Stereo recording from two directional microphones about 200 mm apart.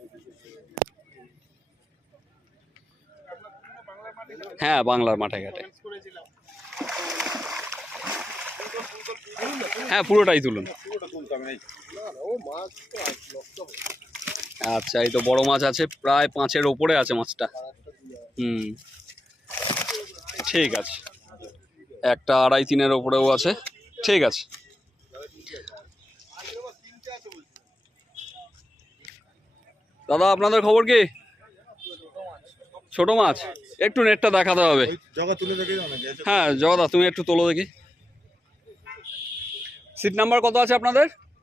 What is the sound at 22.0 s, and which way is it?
Speech, centre (ahead or behind).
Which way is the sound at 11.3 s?
40° left (ahead or behind).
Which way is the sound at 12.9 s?
5° left (ahead or behind).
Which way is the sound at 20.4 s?
Centre (ahead or behind).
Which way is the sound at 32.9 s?
5° right (ahead or behind).